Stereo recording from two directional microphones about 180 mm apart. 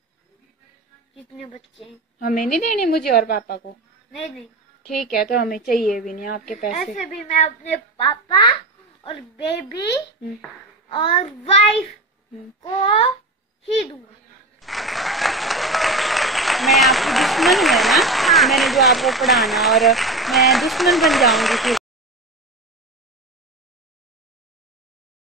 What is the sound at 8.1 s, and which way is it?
A child's voice, 25° left (ahead or behind).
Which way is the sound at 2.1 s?
50° left (ahead or behind).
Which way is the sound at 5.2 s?
50° left (ahead or behind).